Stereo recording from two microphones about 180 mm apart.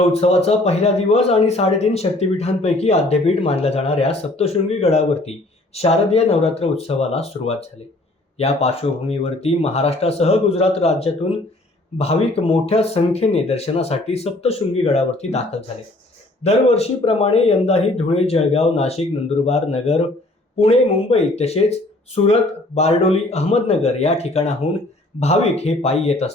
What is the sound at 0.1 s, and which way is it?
Speech, 35° left (ahead or behind).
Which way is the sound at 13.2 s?
35° left (ahead or behind).